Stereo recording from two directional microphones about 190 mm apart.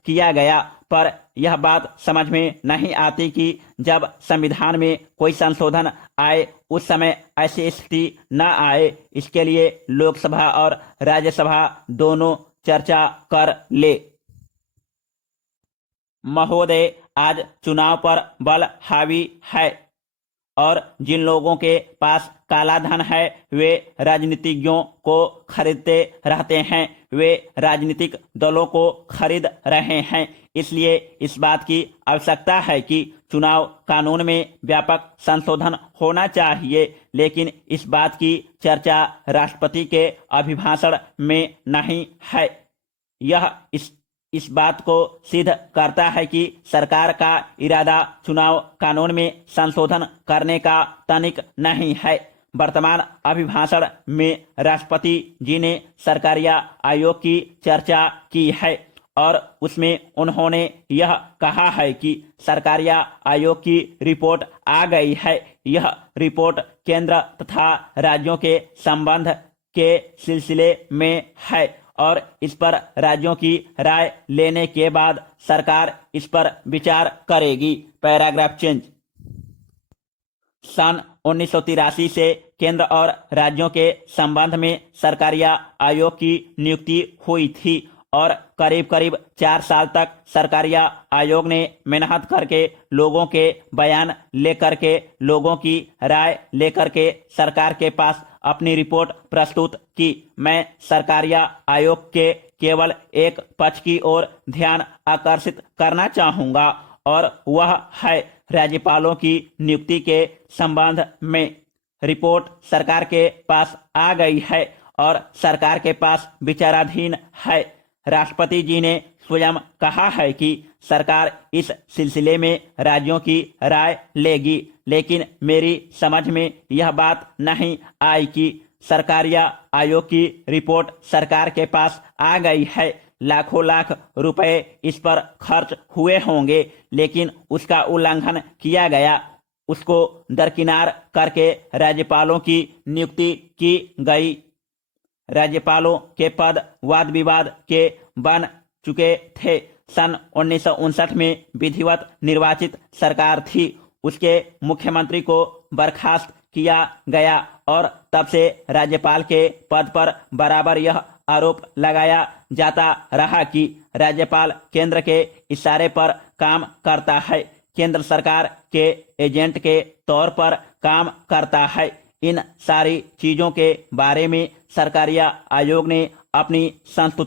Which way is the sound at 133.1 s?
45° left (ahead or behind).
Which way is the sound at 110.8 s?
45° left (ahead or behind).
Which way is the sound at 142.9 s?
25° left (ahead or behind).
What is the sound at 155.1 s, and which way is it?
Speech, 45° left (ahead or behind).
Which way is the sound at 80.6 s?
40° left (ahead or behind).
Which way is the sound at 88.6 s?
45° left (ahead or behind).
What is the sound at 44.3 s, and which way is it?
Speech, 45° left (ahead or behind).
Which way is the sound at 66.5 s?
45° left (ahead or behind).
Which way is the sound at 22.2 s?
45° left (ahead or behind).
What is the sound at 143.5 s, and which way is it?
Speech, 45° left (ahead or behind).